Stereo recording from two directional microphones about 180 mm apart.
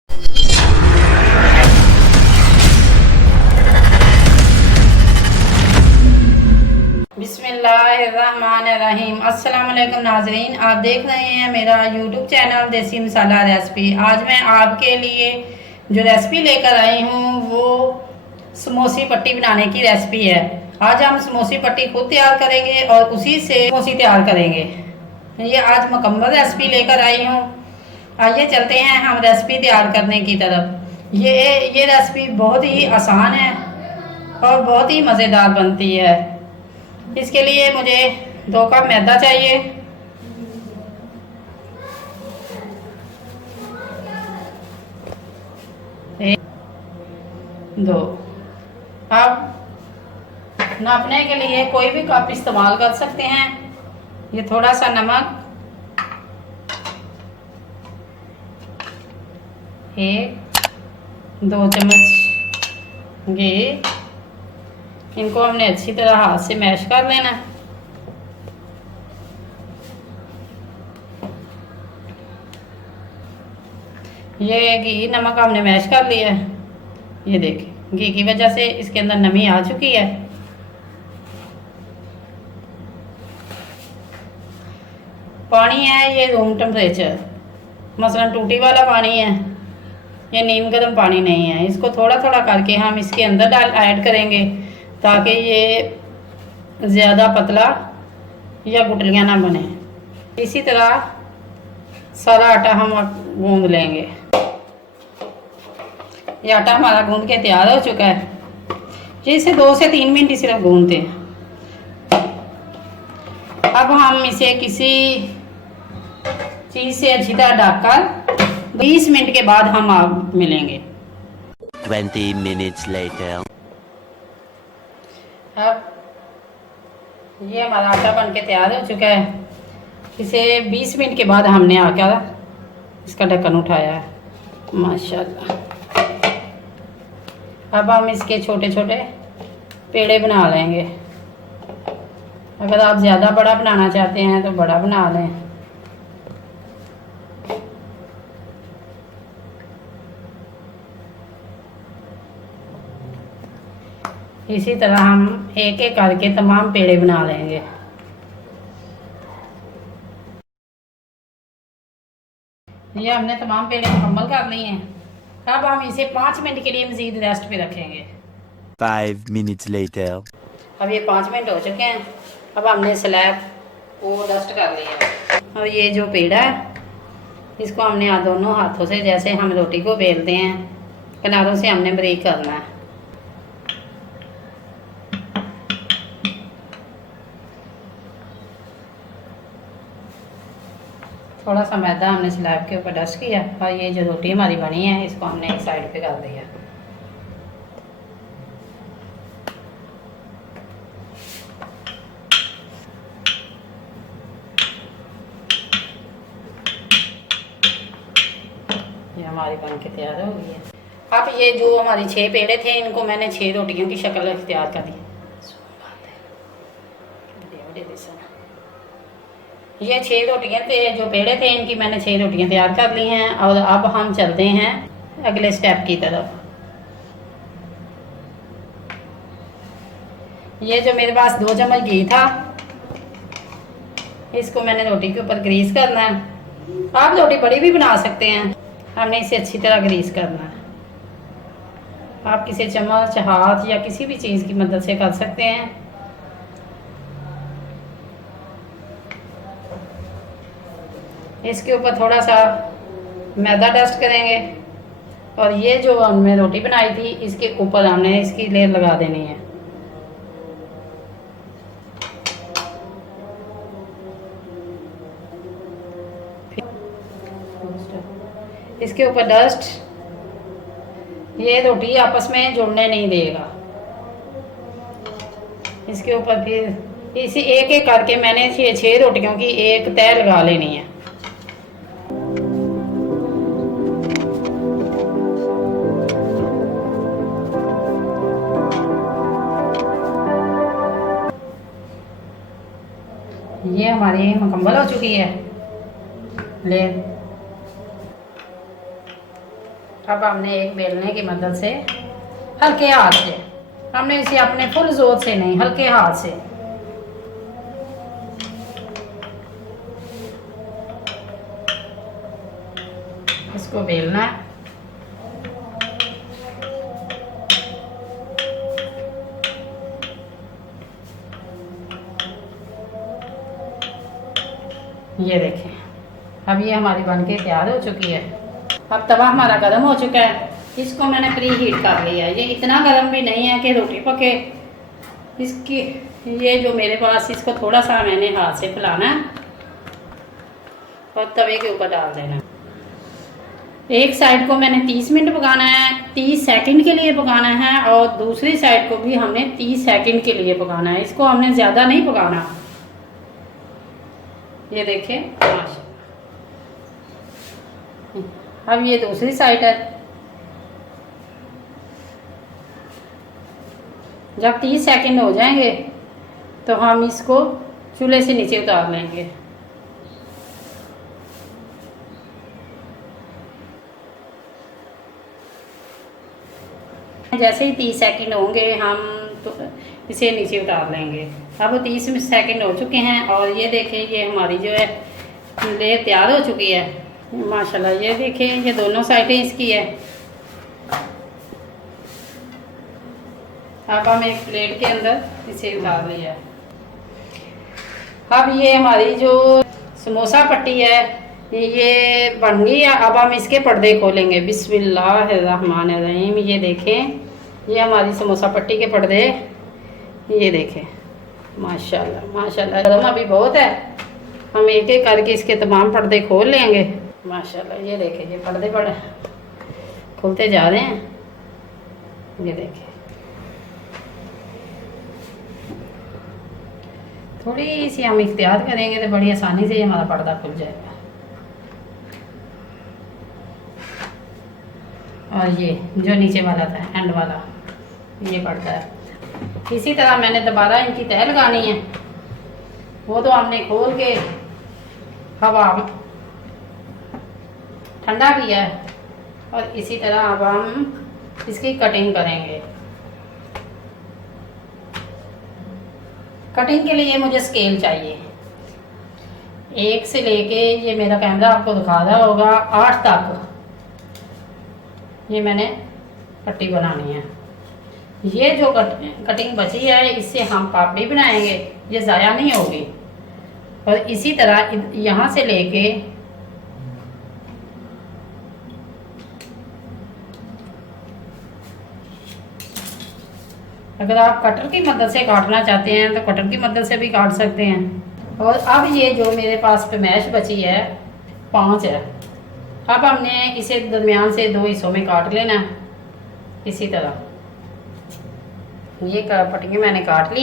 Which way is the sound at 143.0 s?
40° left (ahead or behind).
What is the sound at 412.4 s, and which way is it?
A woman's voice, 35° left (ahead or behind).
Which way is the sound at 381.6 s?
45° right (ahead or behind).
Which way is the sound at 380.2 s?
45° right (ahead or behind).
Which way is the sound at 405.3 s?
35° left (ahead or behind).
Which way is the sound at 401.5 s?
45° left (ahead or behind).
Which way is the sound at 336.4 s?
50° right (ahead or behind).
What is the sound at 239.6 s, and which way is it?
A woman's voice, 40° left (ahead or behind).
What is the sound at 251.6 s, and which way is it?
A woman's voice, 45° left (ahead or behind).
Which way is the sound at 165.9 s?
35° left (ahead or behind).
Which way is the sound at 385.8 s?
45° right (ahead or behind).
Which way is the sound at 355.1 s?
45° right (ahead or behind).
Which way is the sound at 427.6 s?
40° left (ahead or behind).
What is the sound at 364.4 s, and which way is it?
A woman's voice, 30° right (ahead or behind).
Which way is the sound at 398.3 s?
35° left (ahead or behind).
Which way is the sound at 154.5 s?
40° left (ahead or behind).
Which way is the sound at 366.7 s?
25° right (ahead or behind).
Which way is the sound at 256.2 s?
30° left (ahead or behind).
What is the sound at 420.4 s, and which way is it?
A woman's voice, 35° left (ahead or behind).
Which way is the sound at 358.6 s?
20° right (ahead or behind).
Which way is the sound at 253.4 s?
40° left (ahead or behind).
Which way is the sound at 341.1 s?
45° right (ahead or behind).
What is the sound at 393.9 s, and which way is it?
A woman's voice, 50° right (ahead or behind).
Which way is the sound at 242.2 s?
40° left (ahead or behind).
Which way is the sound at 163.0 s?
50° left (ahead or behind).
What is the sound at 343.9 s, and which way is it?
A woman's voice, 30° right (ahead or behind).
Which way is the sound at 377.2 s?
20° right (ahead or behind).